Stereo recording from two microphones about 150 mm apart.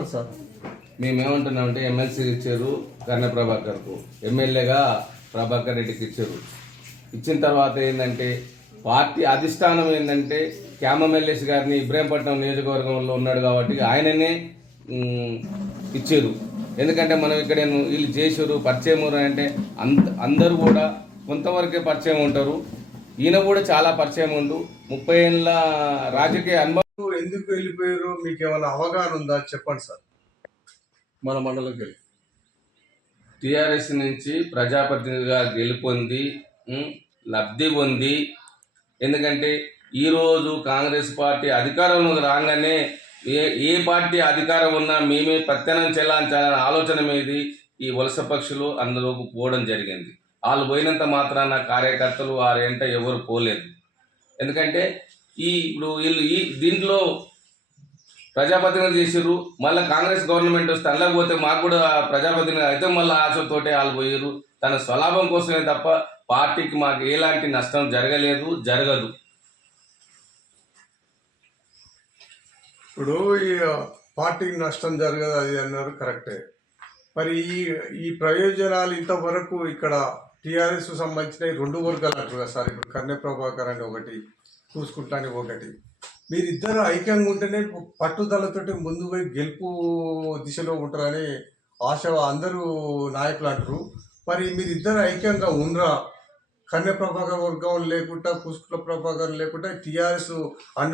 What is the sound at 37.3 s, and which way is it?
Speech, 30° left (ahead or behind).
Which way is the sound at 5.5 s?
20° right (ahead or behind).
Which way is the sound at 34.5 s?
25° left (ahead or behind).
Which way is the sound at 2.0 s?
25° right (ahead or behind).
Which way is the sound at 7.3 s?
20° right (ahead or behind).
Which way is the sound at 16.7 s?
5° right (ahead or behind).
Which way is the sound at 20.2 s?
10° right (ahead or behind).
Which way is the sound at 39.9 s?
25° left (ahead or behind).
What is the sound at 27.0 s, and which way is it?
A man's voice, 20° left (ahead or behind).